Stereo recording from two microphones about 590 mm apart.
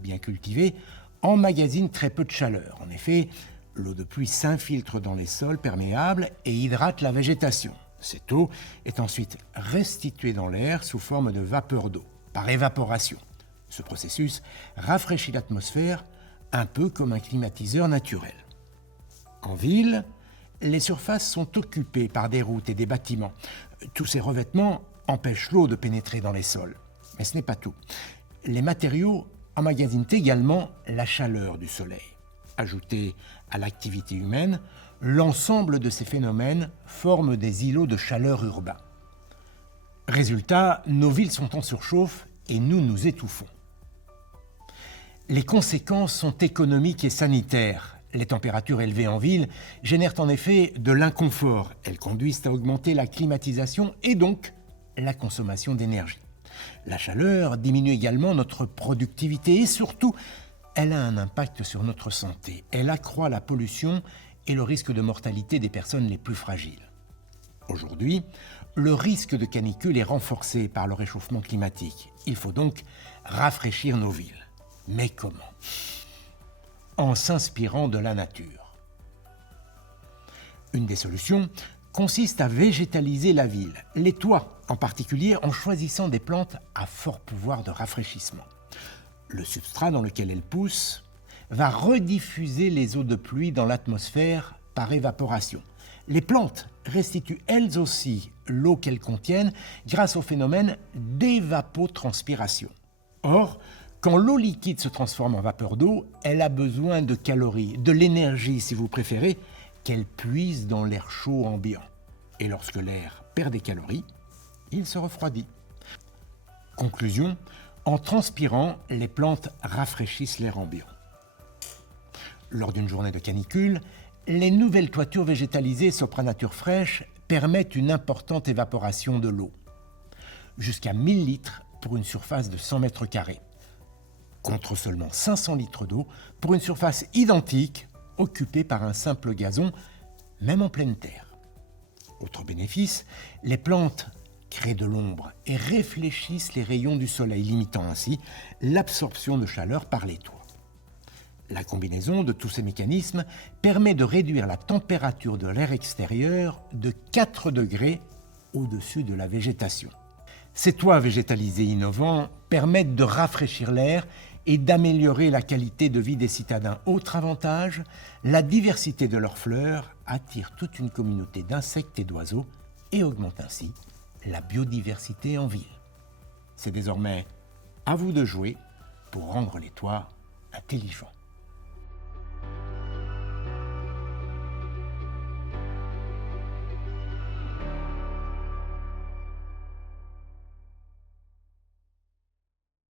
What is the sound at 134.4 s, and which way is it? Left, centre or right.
Speech, right.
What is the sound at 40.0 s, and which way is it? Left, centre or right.
Speech, right.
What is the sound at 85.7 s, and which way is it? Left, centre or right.
Speech, right.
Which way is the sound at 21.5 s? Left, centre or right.
Right.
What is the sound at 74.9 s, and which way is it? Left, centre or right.
Speech, right.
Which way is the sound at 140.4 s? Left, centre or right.
Right.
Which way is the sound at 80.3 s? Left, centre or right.
Right.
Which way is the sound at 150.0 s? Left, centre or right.
Right.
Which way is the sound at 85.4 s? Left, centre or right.
Right.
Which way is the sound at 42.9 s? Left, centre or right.
Right.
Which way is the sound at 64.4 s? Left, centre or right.
Right.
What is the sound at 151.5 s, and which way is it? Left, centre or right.
Speech, right.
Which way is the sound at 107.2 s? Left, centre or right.
Right.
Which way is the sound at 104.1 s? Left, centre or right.
Right.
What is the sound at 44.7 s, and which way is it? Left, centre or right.
Speech, right.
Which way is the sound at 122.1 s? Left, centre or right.
Right.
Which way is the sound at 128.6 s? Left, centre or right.
Right.